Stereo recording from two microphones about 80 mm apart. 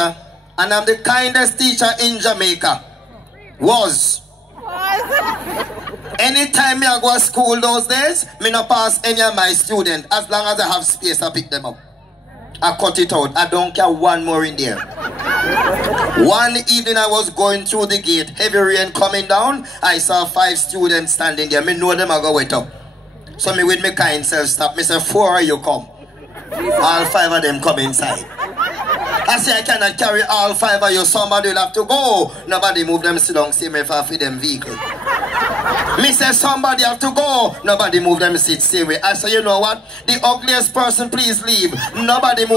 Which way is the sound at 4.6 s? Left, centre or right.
Right.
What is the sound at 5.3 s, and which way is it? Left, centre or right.
Snicker, centre.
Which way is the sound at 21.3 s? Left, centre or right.
Centre.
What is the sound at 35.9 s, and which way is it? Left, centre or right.
Speech, centre.